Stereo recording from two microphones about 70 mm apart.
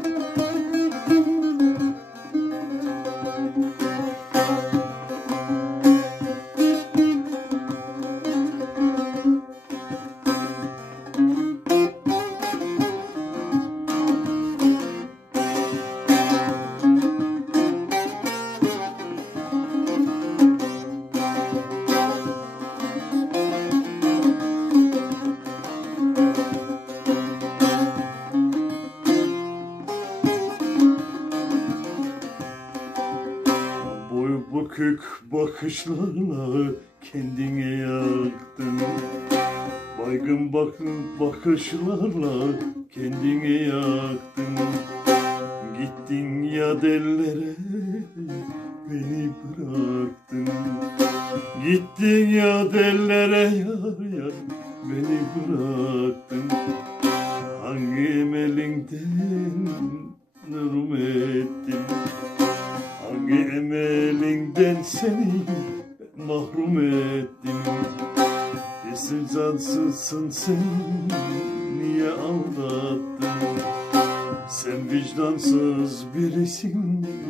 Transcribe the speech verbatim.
Bakık bakışlarla kendini yaktın. Baygın bakın bakışlarla kendini yaktın. Gittin ya dellere beni bıraktın. Gittin ya dellere yar yar beni bıraktın. Hangi emelinden nurum ettin? Hangi emelinden seni mahrum ettim? Nesin cansızsın sen, niye aldattın? Sen vicdansız birisin.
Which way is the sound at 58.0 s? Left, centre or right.
Centre.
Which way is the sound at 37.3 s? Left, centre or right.
Centre.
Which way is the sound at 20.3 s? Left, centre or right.
Right.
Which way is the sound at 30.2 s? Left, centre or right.
Right.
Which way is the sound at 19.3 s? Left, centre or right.
Right.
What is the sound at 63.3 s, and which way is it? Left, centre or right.
Music, centre.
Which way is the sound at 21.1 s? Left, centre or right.
Right.